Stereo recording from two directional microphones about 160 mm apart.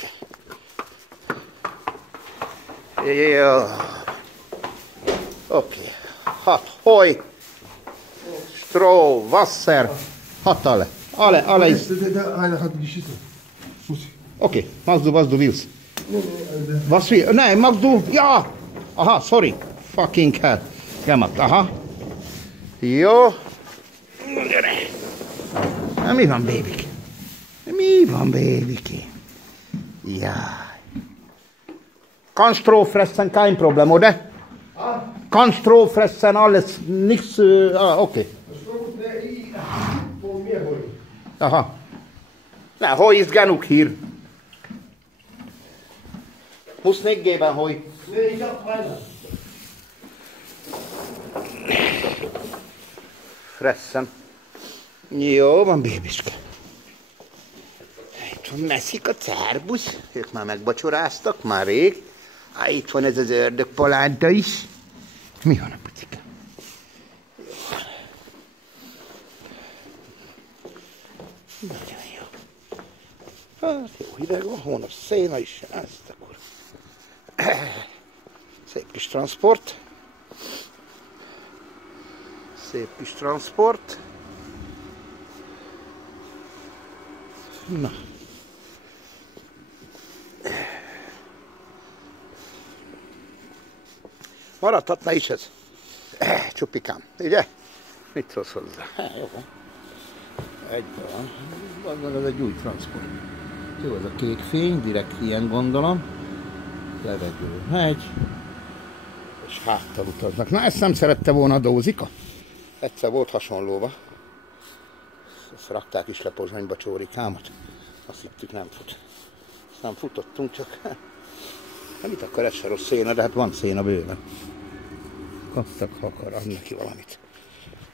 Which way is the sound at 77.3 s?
25° right (ahead or behind).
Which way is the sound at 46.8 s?
35° left (ahead or behind).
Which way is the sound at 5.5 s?
30° right (ahead or behind).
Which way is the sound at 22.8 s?
Centre (ahead or behind).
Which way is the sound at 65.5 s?
75° right (ahead or behind).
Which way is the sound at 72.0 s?
50° right (ahead or behind).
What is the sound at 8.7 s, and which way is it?
Speech, 20° right (ahead or behind).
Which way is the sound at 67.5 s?
35° right (ahead or behind).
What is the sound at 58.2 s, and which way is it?
Speech, 50° right (ahead or behind).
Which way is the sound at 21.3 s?
45° right (ahead or behind).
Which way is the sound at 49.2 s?
50° left (ahead or behind).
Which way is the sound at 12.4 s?
25° right (ahead or behind).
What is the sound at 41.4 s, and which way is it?
Speech, 30° left (ahead or behind).